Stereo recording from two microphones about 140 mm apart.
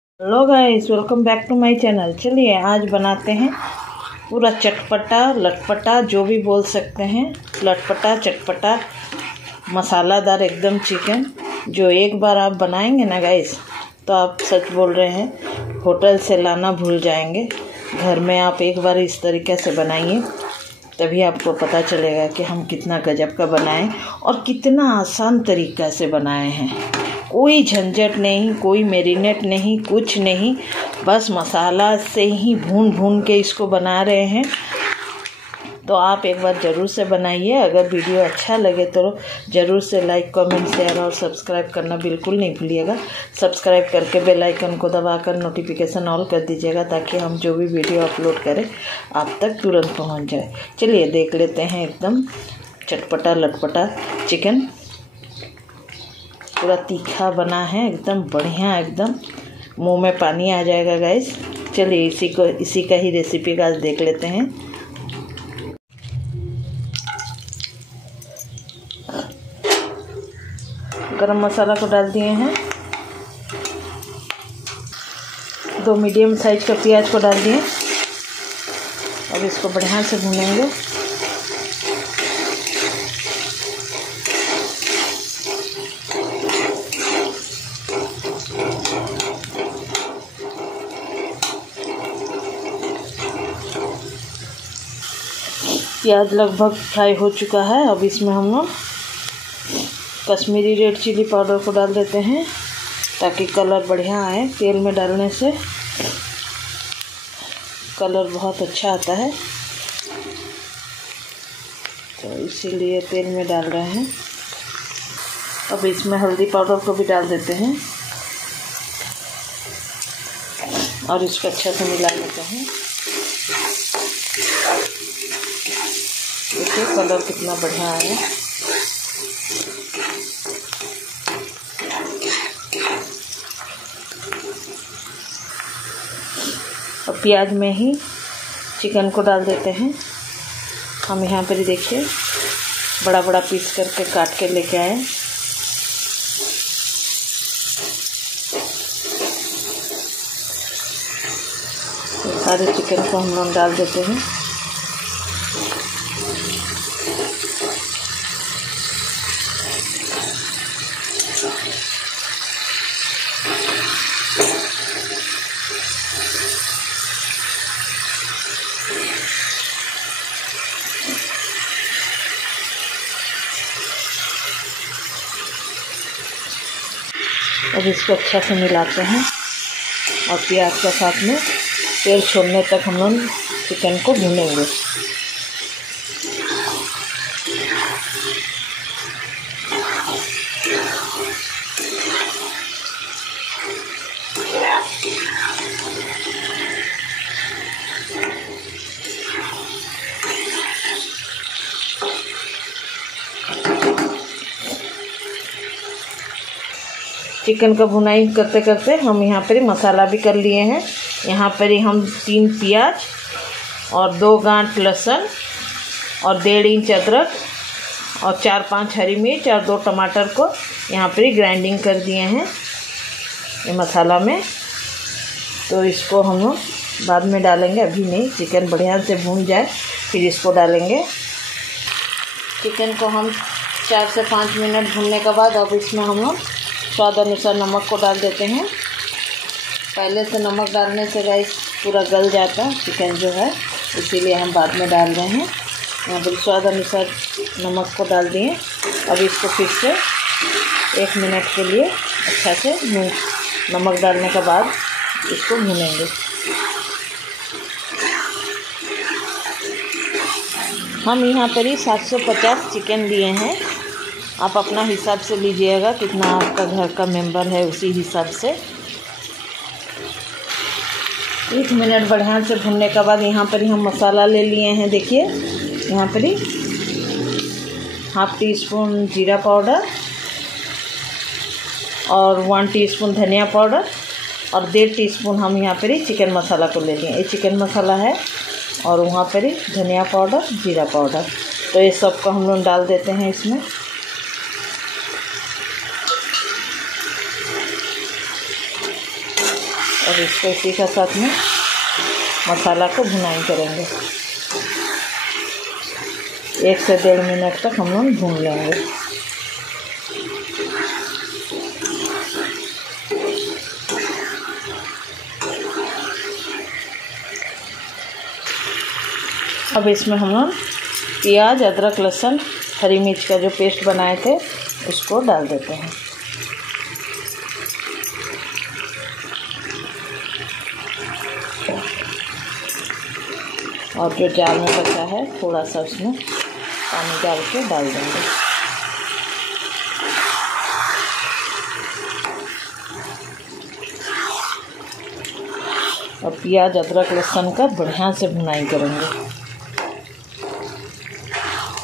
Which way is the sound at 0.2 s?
10° left (ahead or behind).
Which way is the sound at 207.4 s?
10° left (ahead or behind).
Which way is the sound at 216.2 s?
5° left (ahead or behind).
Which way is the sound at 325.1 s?
25° left (ahead or behind).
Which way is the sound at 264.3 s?
Centre (ahead or behind).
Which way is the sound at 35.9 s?
10° left (ahead or behind).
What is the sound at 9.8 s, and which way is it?
Speech, 15° left (ahead or behind).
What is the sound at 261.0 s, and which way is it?
Speech, centre (ahead or behind).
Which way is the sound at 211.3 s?
5° left (ahead or behind).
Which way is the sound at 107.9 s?
5° left (ahead or behind).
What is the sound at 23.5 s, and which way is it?
Speech, 15° left (ahead or behind).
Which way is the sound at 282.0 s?
10° left (ahead or behind).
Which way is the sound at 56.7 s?
15° left (ahead or behind).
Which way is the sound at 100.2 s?
10° left (ahead or behind).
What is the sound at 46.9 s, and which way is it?
Speech, 15° left (ahead or behind).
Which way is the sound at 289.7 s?
15° left (ahead or behind).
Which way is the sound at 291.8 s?
10° left (ahead or behind).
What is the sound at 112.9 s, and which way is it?
Speech, 5° left (ahead or behind).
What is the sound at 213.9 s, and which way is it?
Speech, 10° left (ahead or behind).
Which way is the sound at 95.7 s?
10° left (ahead or behind).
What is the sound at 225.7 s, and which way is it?
Speech, 15° left (ahead or behind).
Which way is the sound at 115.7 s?
10° left (ahead or behind).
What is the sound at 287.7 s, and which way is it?
Speech, 10° left (ahead or behind).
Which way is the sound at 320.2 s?
15° left (ahead or behind).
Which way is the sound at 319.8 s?
20° left (ahead or behind).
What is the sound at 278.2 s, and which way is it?
Speech, 15° left (ahead or behind).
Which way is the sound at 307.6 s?
10° left (ahead or behind).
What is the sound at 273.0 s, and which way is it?
Speech, 15° left (ahead or behind).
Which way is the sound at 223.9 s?
Centre (ahead or behind).